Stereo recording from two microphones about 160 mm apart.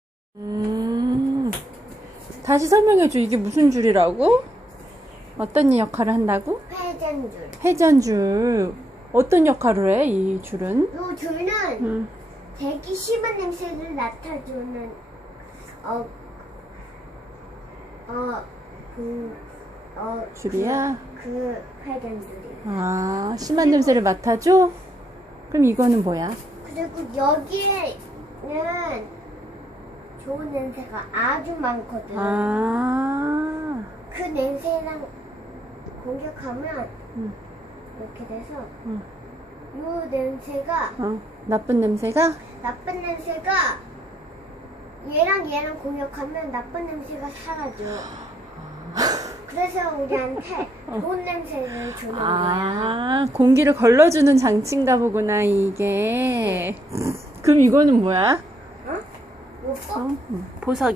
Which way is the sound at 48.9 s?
25° right (ahead or behind).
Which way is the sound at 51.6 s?
20° right (ahead or behind).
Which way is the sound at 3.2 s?
40° right (ahead or behind).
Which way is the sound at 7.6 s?
15° right (ahead or behind).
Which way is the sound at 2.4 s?
20° right (ahead or behind).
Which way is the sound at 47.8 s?
20° right (ahead or behind).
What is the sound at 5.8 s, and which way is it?
A woman's voice, 15° right (ahead or behind).